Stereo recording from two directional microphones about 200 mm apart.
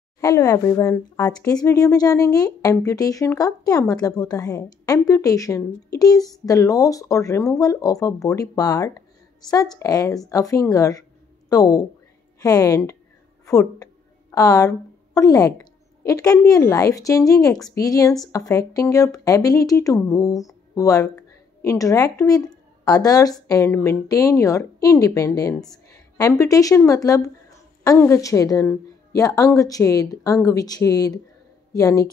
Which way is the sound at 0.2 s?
15° left (ahead or behind).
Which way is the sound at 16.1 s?
15° left (ahead or behind).